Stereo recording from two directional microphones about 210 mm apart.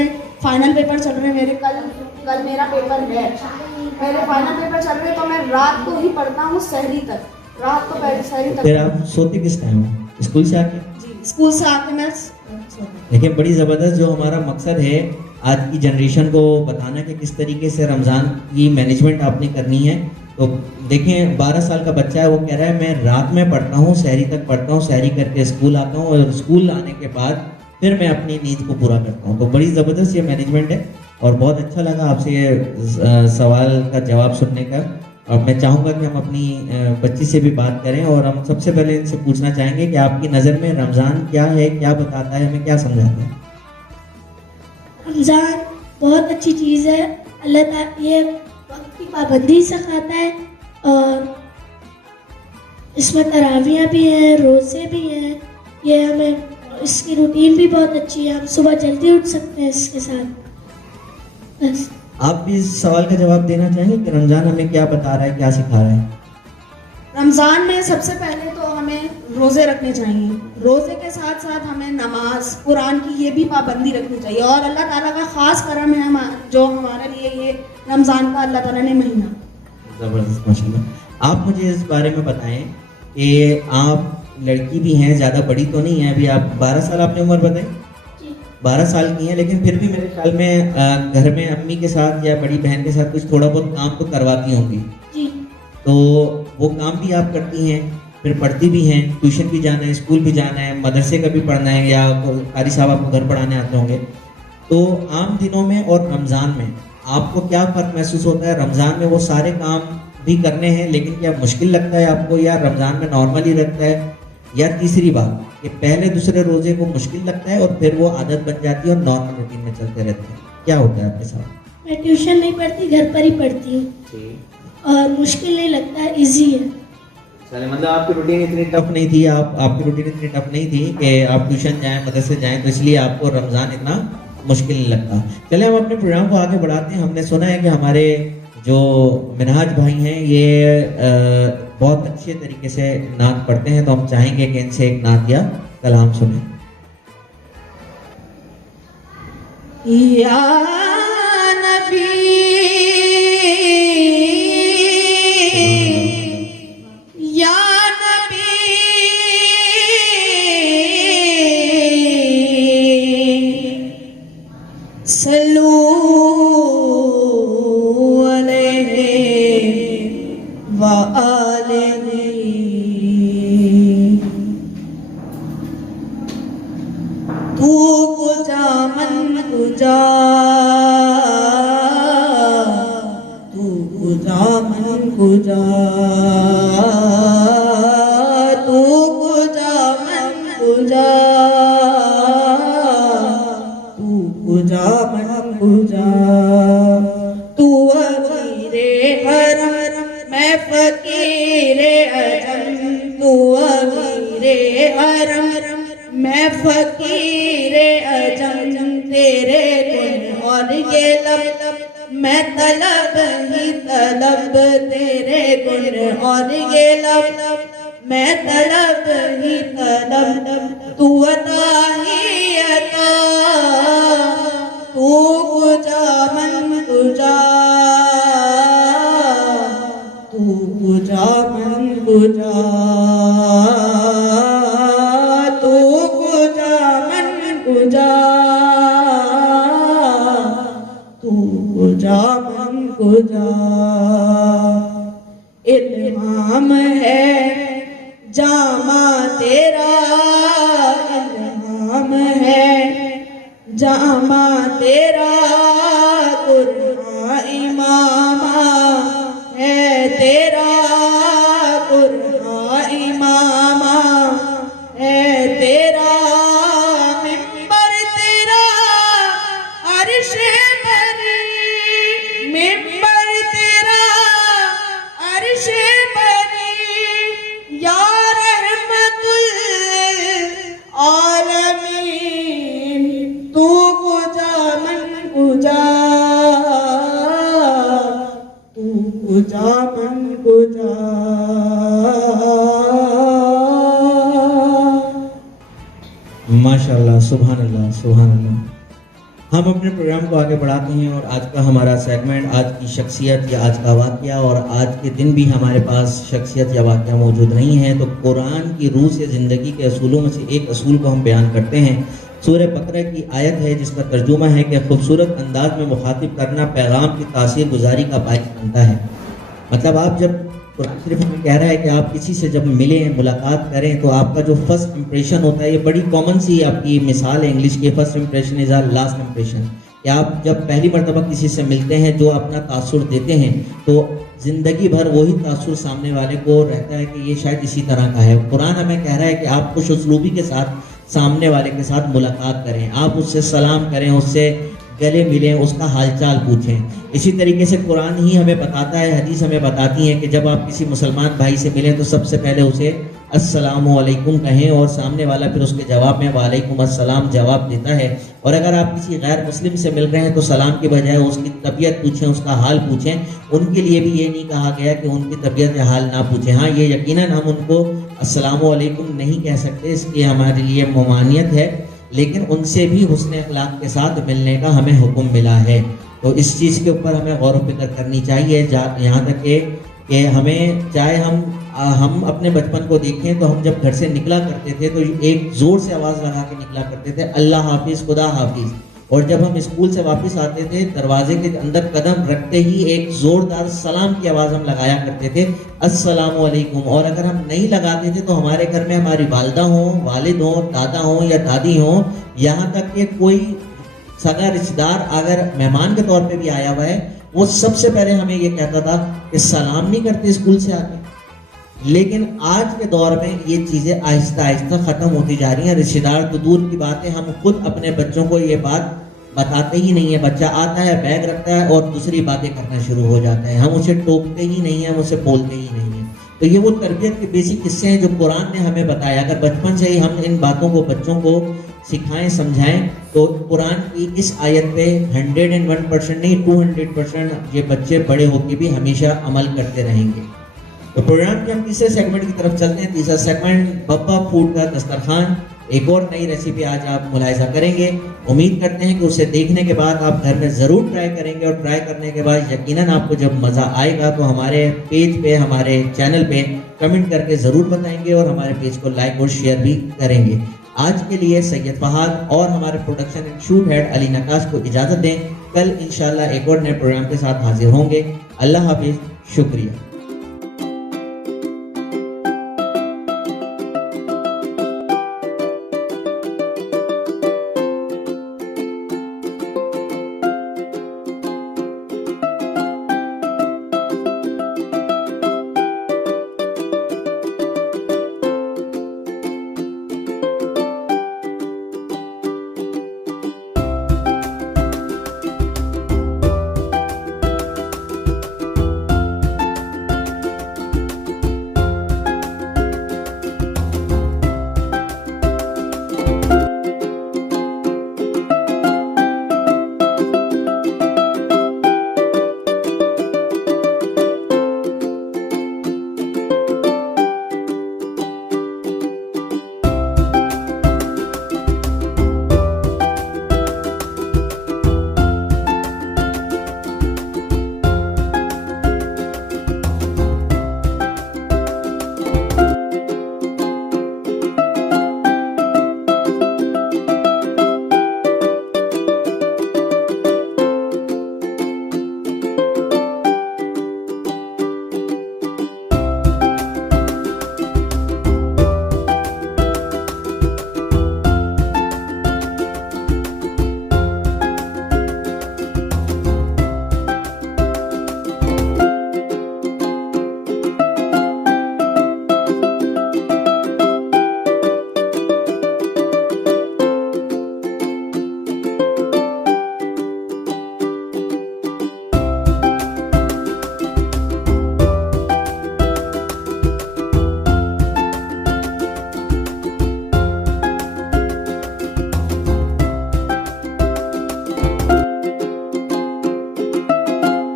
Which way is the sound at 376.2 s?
35° left (ahead or behind).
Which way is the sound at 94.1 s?
35° left (ahead or behind).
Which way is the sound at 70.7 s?
35° left (ahead or behind).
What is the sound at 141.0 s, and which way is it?
Speech, 35° left (ahead or behind).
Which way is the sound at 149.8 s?
35° left (ahead or behind).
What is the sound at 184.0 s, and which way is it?
Mantra, 35° left (ahead or behind).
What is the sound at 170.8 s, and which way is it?
Mantra, 35° left (ahead or behind).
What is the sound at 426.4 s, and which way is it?
A man's voice, 35° left (ahead or behind).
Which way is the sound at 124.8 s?
35° left (ahead or behind).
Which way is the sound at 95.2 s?
35° left (ahead or behind).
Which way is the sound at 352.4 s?
35° left (ahead or behind).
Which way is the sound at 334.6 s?
35° left (ahead or behind).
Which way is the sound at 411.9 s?
35° left (ahead or behind).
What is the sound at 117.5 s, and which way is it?
A man's voice, 35° left (ahead or behind).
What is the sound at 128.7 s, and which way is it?
A man's voice, 35° left (ahead or behind).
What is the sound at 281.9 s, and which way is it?
Singing, 35° left (ahead or behind).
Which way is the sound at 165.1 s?
35° left (ahead or behind).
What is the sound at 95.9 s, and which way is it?
A man's voice, 35° left (ahead or behind).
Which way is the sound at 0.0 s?
35° left (ahead or behind).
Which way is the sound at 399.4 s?
35° left (ahead or behind).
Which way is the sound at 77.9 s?
35° left (ahead or behind).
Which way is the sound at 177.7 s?
35° left (ahead or behind).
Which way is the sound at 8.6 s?
35° left (ahead or behind).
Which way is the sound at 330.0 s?
35° left (ahead or behind).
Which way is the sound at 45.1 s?
35° left (ahead or behind).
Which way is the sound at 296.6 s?
35° left (ahead or behind).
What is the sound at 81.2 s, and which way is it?
A man's voice, 35° left (ahead or behind).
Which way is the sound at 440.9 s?
35° left (ahead or behind).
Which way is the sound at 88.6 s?
35° left (ahead or behind).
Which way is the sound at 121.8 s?
35° left (ahead or behind).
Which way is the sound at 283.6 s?
35° left (ahead or behind).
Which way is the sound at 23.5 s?
35° left (ahead or behind).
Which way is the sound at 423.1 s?
35° left (ahead or behind).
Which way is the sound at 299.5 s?
35° left (ahead or behind).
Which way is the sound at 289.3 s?
35° left (ahead or behind).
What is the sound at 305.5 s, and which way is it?
A man's voice, 35° left (ahead or behind).